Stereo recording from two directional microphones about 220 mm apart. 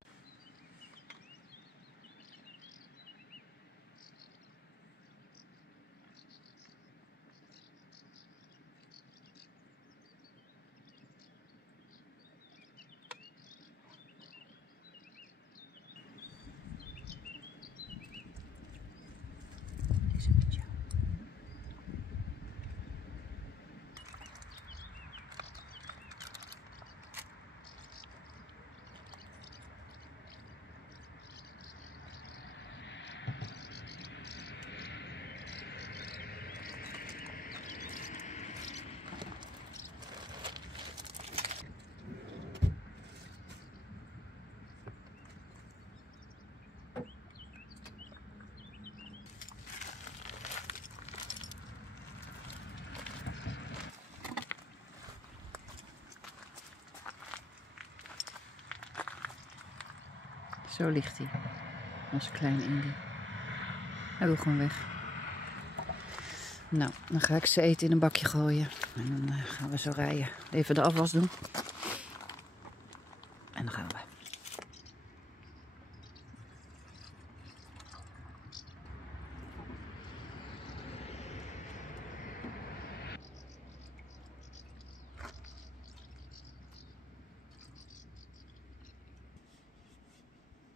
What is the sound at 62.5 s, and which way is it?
Vehicle, 55° right (ahead or behind).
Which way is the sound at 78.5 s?
20° left (ahead or behind).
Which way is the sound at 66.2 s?
Centre (ahead or behind).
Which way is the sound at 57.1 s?
5° left (ahead or behind).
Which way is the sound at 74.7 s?
30° left (ahead or behind).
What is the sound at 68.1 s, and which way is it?
Speech, centre (ahead or behind).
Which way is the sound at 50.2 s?
35° left (ahead or behind).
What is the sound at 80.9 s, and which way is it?
Vehicle, 30° left (ahead or behind).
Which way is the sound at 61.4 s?
55° right (ahead or behind).